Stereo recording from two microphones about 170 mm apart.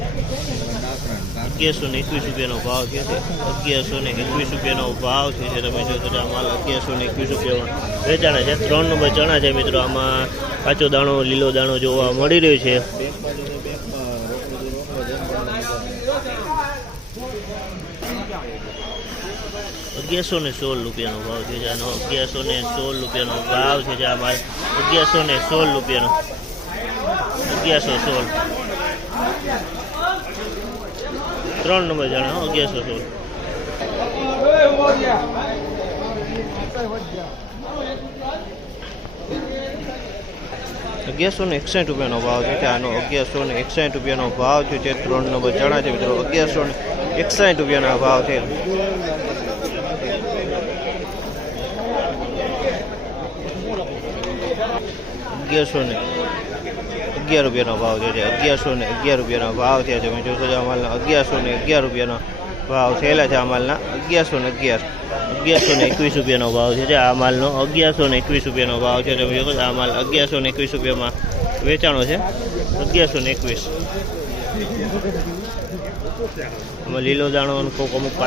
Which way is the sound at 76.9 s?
5° right (ahead or behind).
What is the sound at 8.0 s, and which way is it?
Speech, 5° right (ahead or behind).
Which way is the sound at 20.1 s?
Centre (ahead or behind).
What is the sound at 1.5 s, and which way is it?
Speech, centre (ahead or behind).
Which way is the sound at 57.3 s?
Centre (ahead or behind).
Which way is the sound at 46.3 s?
Centre (ahead or behind).